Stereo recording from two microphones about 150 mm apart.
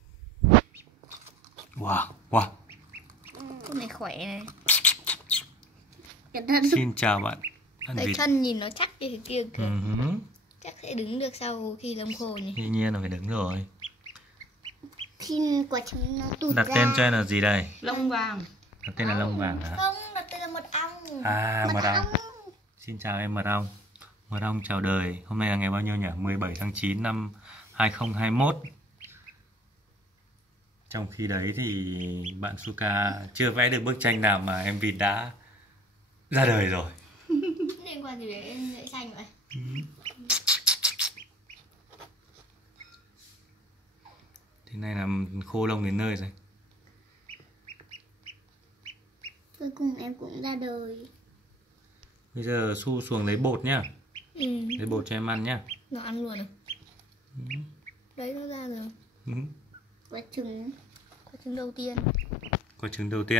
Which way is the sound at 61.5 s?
25° left (ahead or behind).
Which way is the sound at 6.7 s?
10° left (ahead or behind).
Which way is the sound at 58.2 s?
50° left (ahead or behind).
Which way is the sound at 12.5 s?
10° right (ahead or behind).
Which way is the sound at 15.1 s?
25° right (ahead or behind).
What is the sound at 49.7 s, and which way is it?
A child's voice, 30° right (ahead or behind).